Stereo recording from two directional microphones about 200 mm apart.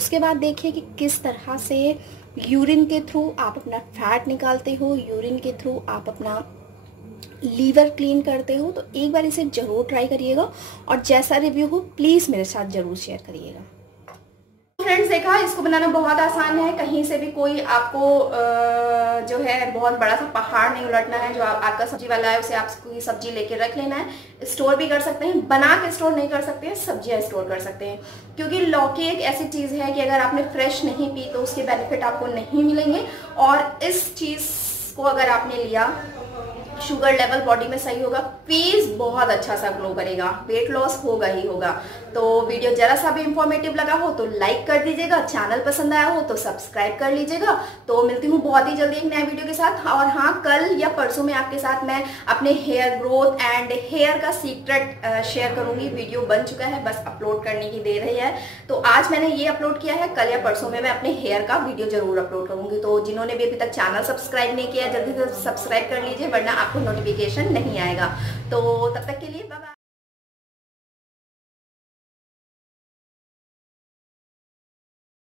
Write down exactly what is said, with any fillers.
उसके बाद देखिए कि किस तरह से यूरिन के थ्रू आप अपना फैट निकालते हो, यूरिन के थ्रू आप अपना लीवर क्लीन करते हो। तो एक बार इसे जरूर ट्राई करिएगा और जैसा रिव्यू हो प्लीज़ मेरे साथ जरूर शेयर करिएगा। फ्रेंड्स देखा, इसको बनाना बहुत आसान है। कहीं से भी कोई आपको जो है बहुत बड़ा सा पहाड़ नहीं उलटना है। जो आप, आपका सब्जी वाला है उसे आप कोई सब्जी लेके रख लेना है। स्टोर भी कर सकते हैं, बना के स्टोर नहीं कर सकते हैं, सब्जियां स्टोर कर सकते हैं। क्योंकि लौकी एक ऐसी चीज़ है कि अगर आपने फ्रेश नहीं पी तो उसके बेनिफिट आपको नहीं मिलेंगे। और इस चीज़ को अगर आपने लिया, शुगर लेवल बॉडी में सही होगा, फेस बहुत अच्छा सा ग्लो करेगा, वेट लॉस होगा ही होगा। तो वीडियो जरा सा भी इंफॉर्मेटिव लगा हो तो लाइक कर दीजिएगा, चैनल पसंद आया हो तो सब्सक्राइब कर लीजिएगा। तो मिलती हूँ बहुत ही जल्दी एक नया वीडियो के साथ। और हाँ, कल या परसों में आपके साथ मैं अपने हेयर ग्रोथ एंड हेयर का सीक्रेट शेयर करूंगी। वीडियो बन चुका है, बस अपलोड करने की देर ही है। तो आज मैंने ये अपलोड किया है, कल या परसों में मैं अपने हेयर का वीडियो जरूर अपलोड करूंगी। तो जिन्होंने भी अभी तक चैनल सब्सक्राइब नहीं किया, जल्दी से सब्सक्राइब कर लीजिए, वरना आपको नोटिफिकेशन नहीं आएगा। तो तब तक के लिए बाय बाय।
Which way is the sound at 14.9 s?
Centre (ahead or behind).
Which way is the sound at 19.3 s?
Centre (ahead or behind).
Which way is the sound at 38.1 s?
Centre (ahead or behind).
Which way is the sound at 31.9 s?
Centre (ahead or behind).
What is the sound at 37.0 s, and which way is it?
A woman's voice, centre (ahead or behind).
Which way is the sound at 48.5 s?
Centre (ahead or behind).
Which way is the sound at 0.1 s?
45° right (ahead or behind).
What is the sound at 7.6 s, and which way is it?
A woman's voice, 45° right (ahead or behind).